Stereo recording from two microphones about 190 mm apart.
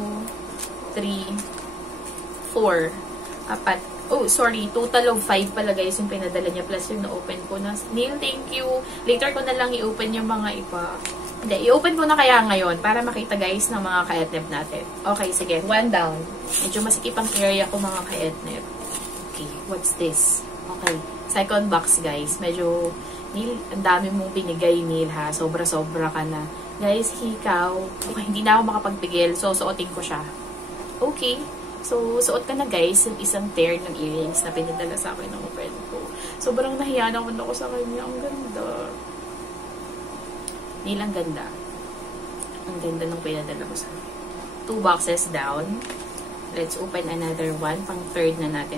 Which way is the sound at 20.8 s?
Centre (ahead or behind).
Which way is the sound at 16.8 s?
Centre (ahead or behind).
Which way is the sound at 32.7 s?
Centre (ahead or behind).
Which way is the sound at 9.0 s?
Centre (ahead or behind).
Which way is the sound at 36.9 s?
Centre (ahead or behind).